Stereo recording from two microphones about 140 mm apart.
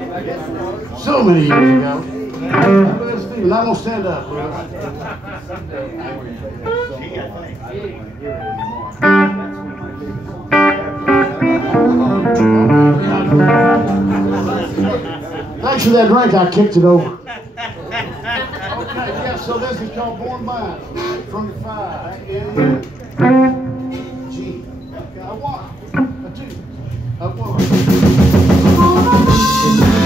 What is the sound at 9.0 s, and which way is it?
Speech, 5° left (ahead or behind).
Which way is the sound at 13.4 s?
5° left (ahead or behind).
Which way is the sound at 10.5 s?
5° left (ahead or behind).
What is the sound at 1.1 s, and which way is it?
Speech, 25° right (ahead or behind).